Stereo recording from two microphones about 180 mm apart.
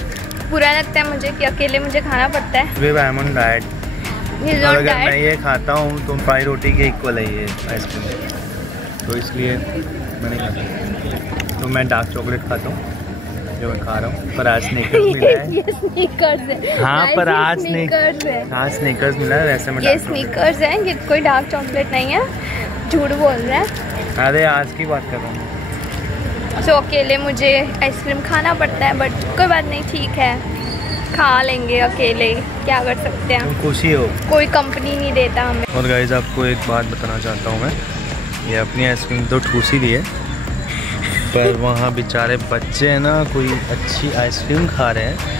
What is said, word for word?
बुरा लगता है मुझे कि अकेले मुझे खाना पड़ता है। I am on diet. अगर मैं ये खाता हूँ तो फ्राई रोटी के इक्वल है ये आइसक्रीम, तो इसलिए मैं नहीं खाता। तो मैं डार्क चॉकलेट खाता हूँ जो मैं खा रहा हूँ, पर आज स्नीकर्स मिला है। ये स्नीकर्स है। हाँ पर आज स्नीकर्स है। हाँ स्नीकर्स मिला है, वैसे में ये स्नीकर्स है, ये कोई डार्क चॉकलेट नहीं है, झूठ बोल रहा है। अरे आज की बात कर रहा हूँ। सो so, अकेले मुझे आइसक्रीम खाना पड़ता है, बट कोई बात नहीं, ठीक है खा लेंगे अकेले, क्या कर सकते हैं। खुशी हो, कोई कंपनी नहीं देता हमें। और गाइस आपको एक बात बताना चाहता हूँ मैं, ये अपनी आइसक्रीम तो ठूसी दी है, पर वहाँ बेचारे बच्चे हैं ना, कोई अच्छी आइसक्रीम खा रहे हैं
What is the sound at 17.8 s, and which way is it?
Speech, 25° left (ahead or behind).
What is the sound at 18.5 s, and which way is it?
Speech, 20° right (ahead or behind).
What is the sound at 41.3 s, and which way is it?
Speech, 50° right (ahead or behind).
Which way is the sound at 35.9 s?
Centre (ahead or behind).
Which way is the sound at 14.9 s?
5° left (ahead or behind).